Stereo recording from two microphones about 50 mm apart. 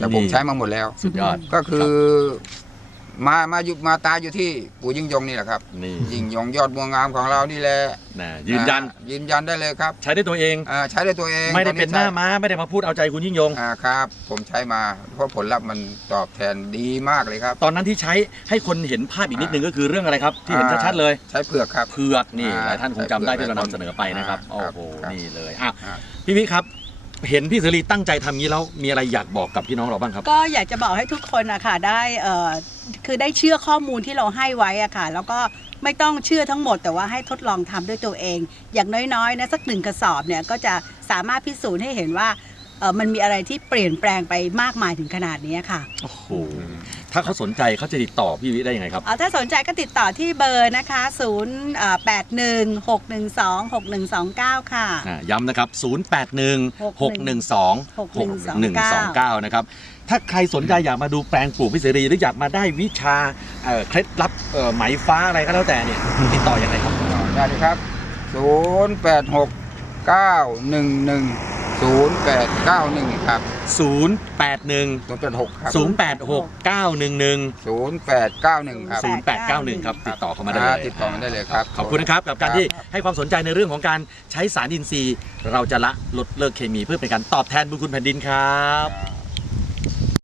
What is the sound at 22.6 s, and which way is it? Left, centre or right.
Speech, centre.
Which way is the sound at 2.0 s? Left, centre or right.
Centre.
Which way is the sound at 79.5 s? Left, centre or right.
Left.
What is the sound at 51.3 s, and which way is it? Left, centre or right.
Speech, centre.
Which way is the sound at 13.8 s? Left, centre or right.
Centre.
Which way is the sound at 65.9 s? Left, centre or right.
Left.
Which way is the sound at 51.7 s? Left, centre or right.
Left.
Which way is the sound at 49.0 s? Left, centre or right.
Left.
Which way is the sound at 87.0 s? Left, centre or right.
Left.